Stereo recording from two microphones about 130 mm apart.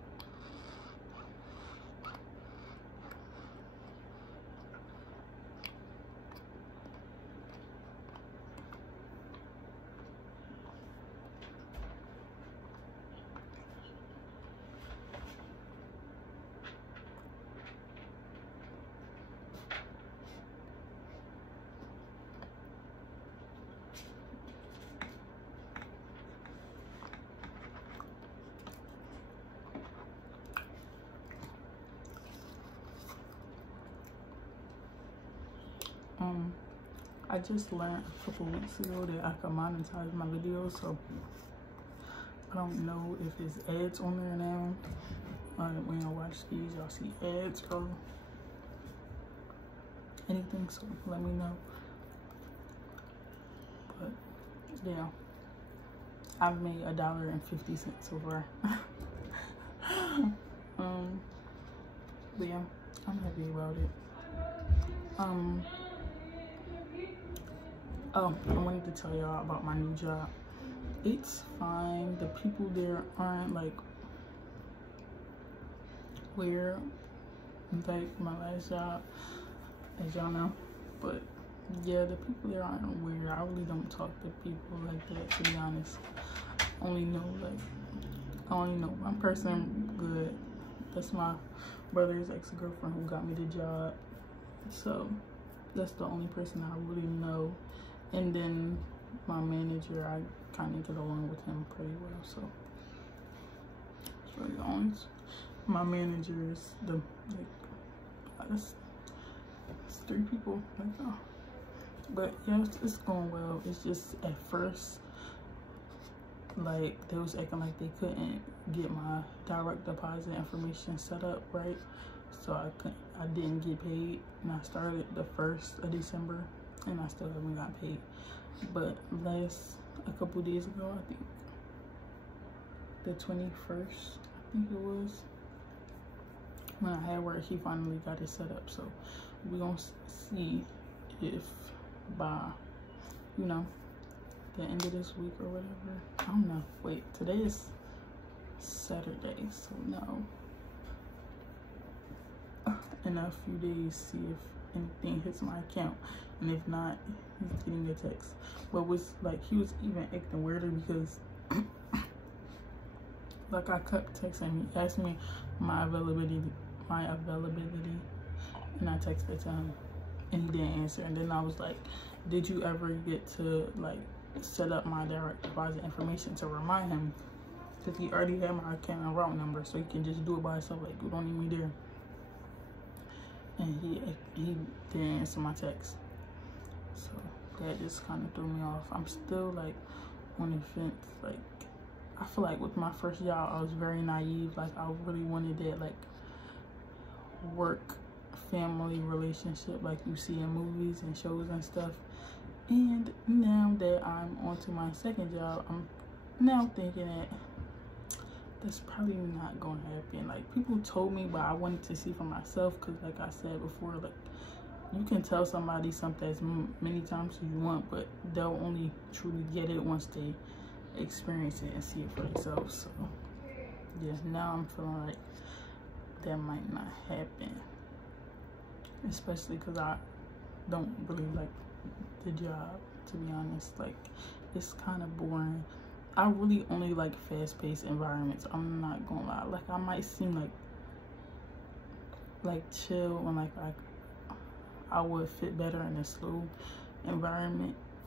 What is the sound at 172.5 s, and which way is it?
Speech, 40° left (ahead or behind).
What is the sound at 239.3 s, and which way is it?
Speech, 40° left (ahead or behind).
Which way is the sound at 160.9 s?
45° left (ahead or behind).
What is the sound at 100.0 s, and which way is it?
Speech, 45° left (ahead or behind).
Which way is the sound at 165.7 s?
35° left (ahead or behind).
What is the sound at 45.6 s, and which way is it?
Speech, 40° left (ahead or behind).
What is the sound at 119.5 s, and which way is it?
Speech, 40° left (ahead or behind).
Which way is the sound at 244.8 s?
40° left (ahead or behind).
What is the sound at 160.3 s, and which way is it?
Speech, 20° left (ahead or behind).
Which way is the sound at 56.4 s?
35° left (ahead or behind).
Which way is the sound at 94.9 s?
35° left (ahead or behind).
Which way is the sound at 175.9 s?
20° left (ahead or behind).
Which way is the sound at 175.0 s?
40° left (ahead or behind).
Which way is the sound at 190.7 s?
40° left (ahead or behind).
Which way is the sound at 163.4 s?
40° left (ahead or behind).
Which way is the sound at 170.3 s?
40° left (ahead or behind).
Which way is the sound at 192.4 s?
40° left (ahead or behind).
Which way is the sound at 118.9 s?
25° left (ahead or behind).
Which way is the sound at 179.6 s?
5° right (ahead or behind).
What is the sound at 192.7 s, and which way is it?
Speech, 20° left (ahead or behind).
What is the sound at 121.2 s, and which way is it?
Speech, 40° left (ahead or behind).